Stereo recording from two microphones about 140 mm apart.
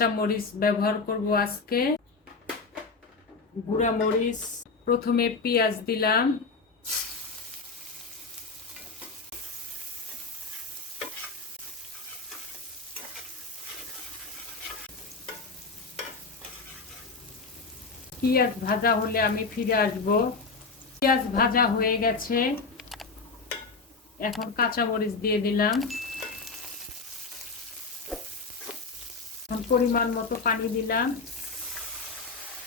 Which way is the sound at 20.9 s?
90° left.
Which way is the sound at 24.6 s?
90° left.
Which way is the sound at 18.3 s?
90° left.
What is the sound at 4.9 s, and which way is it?
Speech, 90° left.